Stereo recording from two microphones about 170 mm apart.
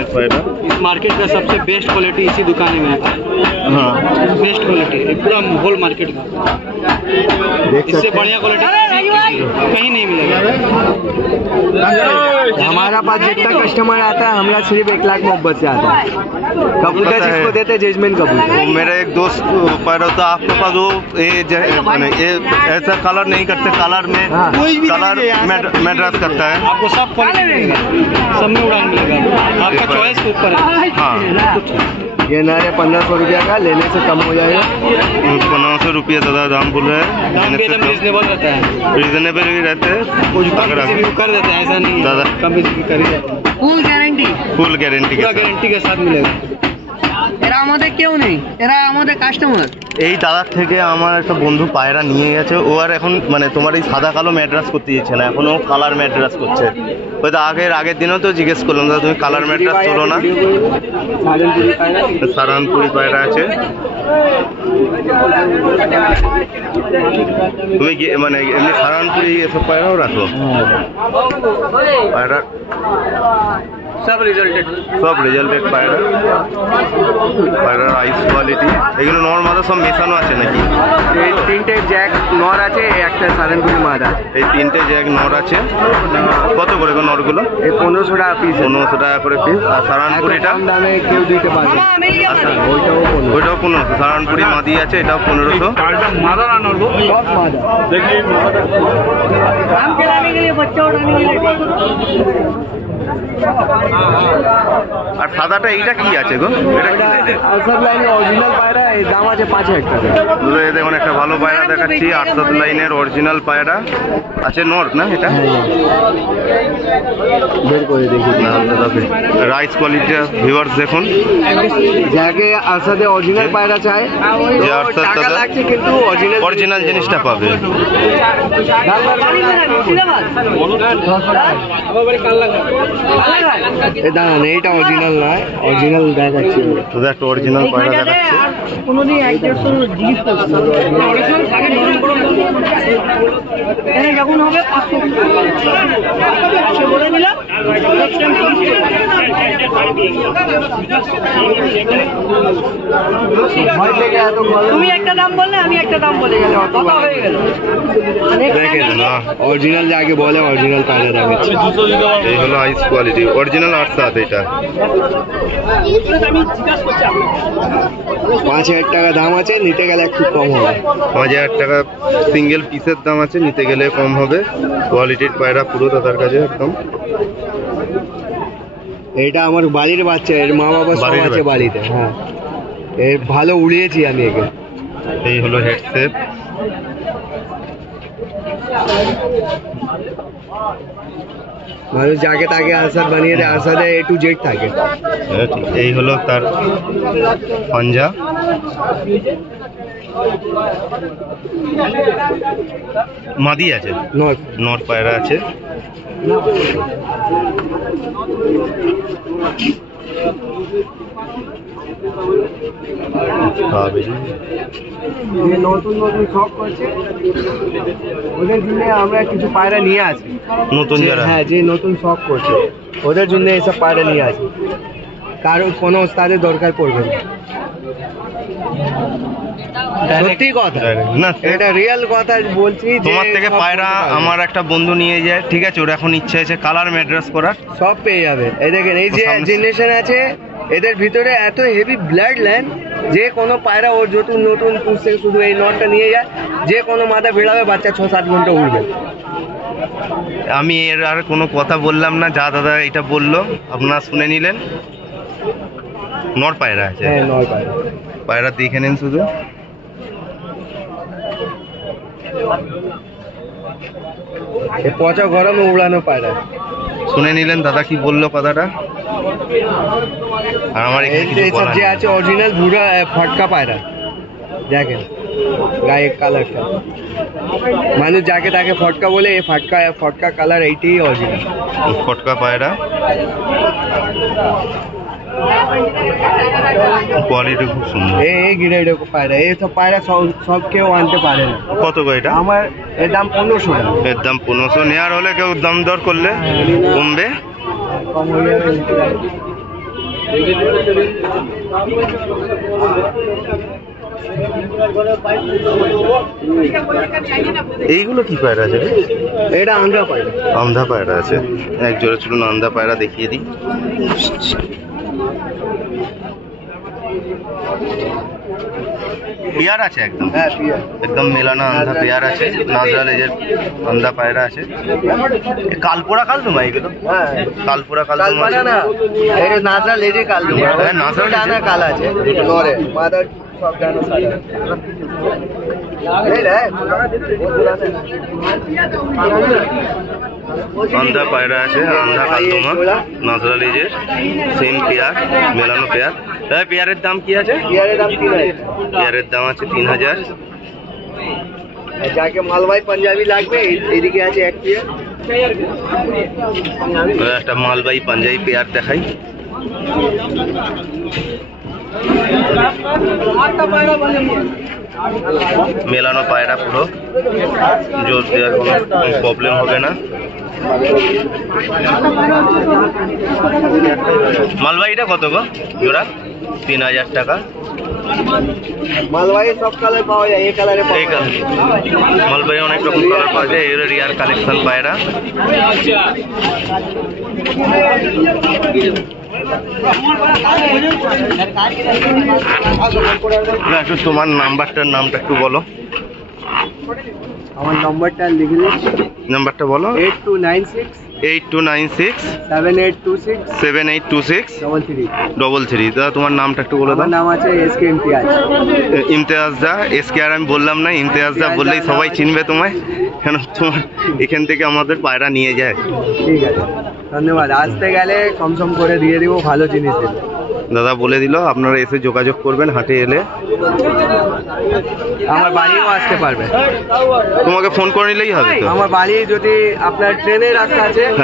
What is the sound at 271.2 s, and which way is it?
Speech, 55° right (ahead or behind).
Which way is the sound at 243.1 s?
80° right.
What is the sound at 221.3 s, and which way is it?
A man's voice, 35° right (ahead or behind).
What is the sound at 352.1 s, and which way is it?
A man's voice, 10° left (ahead or behind).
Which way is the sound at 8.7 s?
65° right (ahead or behind).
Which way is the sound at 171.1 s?
Centre (ahead or behind).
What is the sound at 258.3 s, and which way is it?
A man's voice, centre (ahead or behind).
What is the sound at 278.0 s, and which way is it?
A man's voice, 70° right (ahead or behind).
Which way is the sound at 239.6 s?
75° right (ahead or behind).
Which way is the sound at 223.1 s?
35° right (ahead or behind).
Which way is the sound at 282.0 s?
Centre (ahead or behind).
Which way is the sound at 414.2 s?
Centre (ahead or behind).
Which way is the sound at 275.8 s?
65° right (ahead or behind).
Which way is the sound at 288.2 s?
65° right (ahead or behind).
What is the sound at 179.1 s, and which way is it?
A man's voice, 50° right (ahead or behind).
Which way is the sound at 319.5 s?
25° right (ahead or behind).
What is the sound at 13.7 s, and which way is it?
A man's voice, 30° left (ahead or behind).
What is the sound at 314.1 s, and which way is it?
Speech, 40° left (ahead or behind).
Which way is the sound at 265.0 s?
60° right (ahead or behind).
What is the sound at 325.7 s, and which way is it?
A man's voice, 20° right (ahead or behind).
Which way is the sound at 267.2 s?
5° right (ahead or behind).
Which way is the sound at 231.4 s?
55° right (ahead or behind).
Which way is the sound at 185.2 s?
Centre (ahead or behind).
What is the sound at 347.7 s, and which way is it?
A man's voice, 10° left (ahead or behind).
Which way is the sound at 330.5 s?
25° right (ahead or behind).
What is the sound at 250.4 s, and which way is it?
A man's voice, centre (ahead or behind).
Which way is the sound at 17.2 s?
10° right (ahead or behind).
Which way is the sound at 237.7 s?
70° right (ahead or behind).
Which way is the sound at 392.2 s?
55° right (ahead or behind).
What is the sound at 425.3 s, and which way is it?
Speech, 5° left (ahead or behind).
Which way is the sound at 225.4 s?
55° right (ahead or behind).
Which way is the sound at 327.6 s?
25° right (ahead or behind).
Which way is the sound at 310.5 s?
20° right (ahead or behind).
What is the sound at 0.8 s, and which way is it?
Speech, 35° right (ahead or behind).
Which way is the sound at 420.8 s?
Centre (ahead or behind).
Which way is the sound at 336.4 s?
Centre (ahead or behind).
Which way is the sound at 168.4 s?
45° right (ahead or behind).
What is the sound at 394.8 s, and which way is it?
A man's voice, 20° right (ahead or behind).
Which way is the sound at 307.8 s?
15° right (ahead or behind).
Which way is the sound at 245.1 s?
60° right (ahead or behind).